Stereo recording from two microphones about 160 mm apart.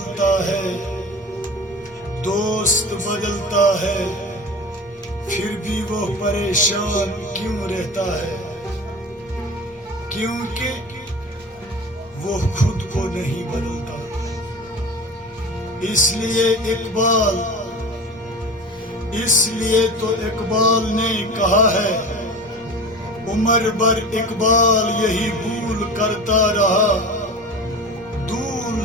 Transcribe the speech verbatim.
है, दोस्त बदलता है, फिर भी वो परेशान क्यों रहता है? क्योंकि वो खुद को नहीं बदलता। इसलिए इकबाल इसलिए तो इकबाल ने कहा है, उम्र भर इकबाल यही भूल करता रहा, दूर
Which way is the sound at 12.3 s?
55° left (ahead or behind).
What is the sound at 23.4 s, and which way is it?
Music, 55° left (ahead or behind).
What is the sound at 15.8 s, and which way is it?
Music, 50° left (ahead or behind).